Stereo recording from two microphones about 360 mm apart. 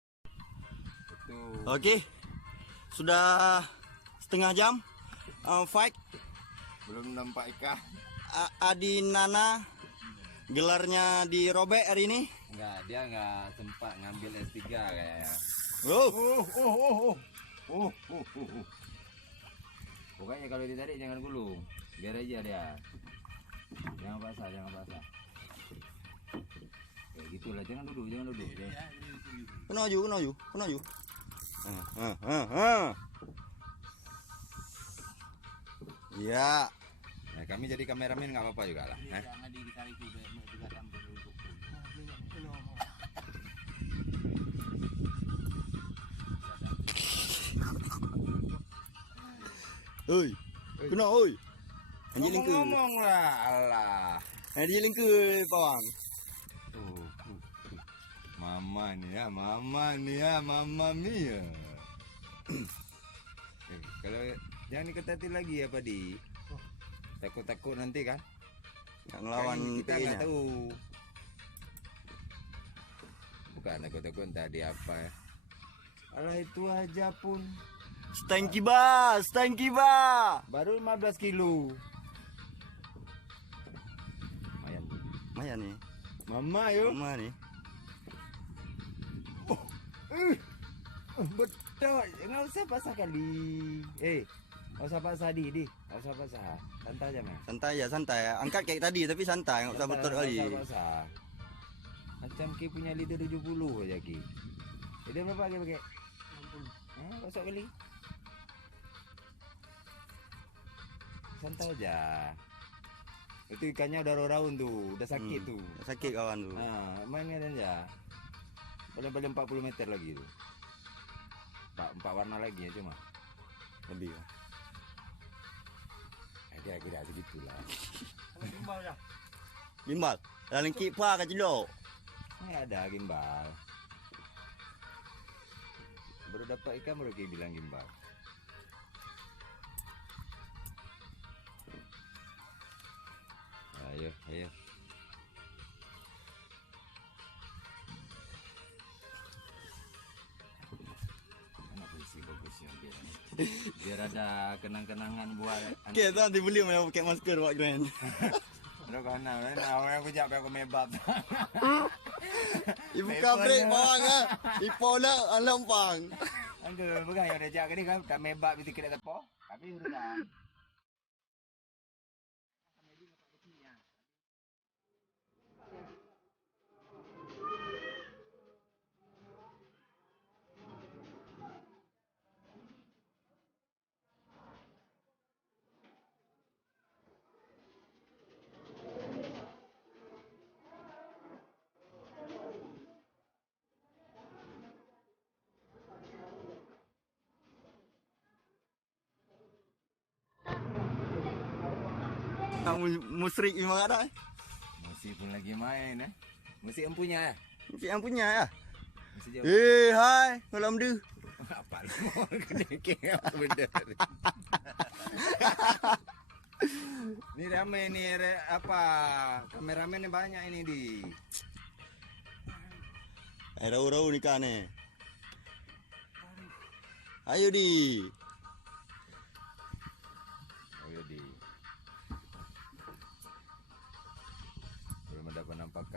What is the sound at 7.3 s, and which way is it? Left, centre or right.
Speech, centre.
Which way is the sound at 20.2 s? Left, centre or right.
Centre.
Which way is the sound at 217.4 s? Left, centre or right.
Left.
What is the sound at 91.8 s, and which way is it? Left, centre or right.
Speech, left.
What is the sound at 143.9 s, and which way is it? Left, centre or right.
Music, left.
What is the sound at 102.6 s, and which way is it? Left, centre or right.
Speech, left.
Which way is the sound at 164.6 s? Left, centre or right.
Centre.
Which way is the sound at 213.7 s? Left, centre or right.
Centre.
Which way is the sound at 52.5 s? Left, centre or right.
Left.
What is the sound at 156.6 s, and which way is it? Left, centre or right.
Speech, left.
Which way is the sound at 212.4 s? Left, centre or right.
Left.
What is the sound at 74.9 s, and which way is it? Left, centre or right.
Speech, left.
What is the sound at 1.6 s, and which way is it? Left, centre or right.
Speech, centre.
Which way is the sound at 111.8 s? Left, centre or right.
Left.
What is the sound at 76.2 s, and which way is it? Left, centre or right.
Speech, left.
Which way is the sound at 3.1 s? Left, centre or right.
Centre.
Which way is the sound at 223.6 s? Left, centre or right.
Centre.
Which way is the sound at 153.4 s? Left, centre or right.
Centre.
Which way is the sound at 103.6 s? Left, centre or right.
Left.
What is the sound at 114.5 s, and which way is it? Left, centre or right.
Speech, left.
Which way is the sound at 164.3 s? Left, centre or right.
Left.